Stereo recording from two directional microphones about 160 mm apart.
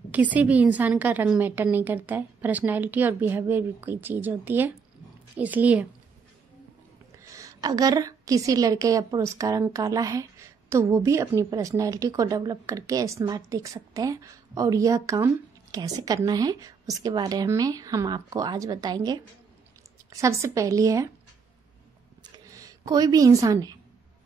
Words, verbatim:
किसी भी इंसान का रंग मैटर नहीं करता है, पर्सनैलिटी और बिहेवियर भी कोई चीज़ होती है। इसलिए अगर किसी लड़के या पुरुष का रंग काला है तो वो भी अपनी पर्सनैलिटी को डेवलप करके स्मार्ट दिख सकते हैं। और यह काम कैसे करना है उसके बारे में हम आपको आज बताएंगे। सबसे पहली है, कोई भी इंसान है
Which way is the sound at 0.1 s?
10° right (ahead or behind).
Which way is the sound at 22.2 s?
25° right (ahead or behind).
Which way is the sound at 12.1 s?
20° right (ahead or behind).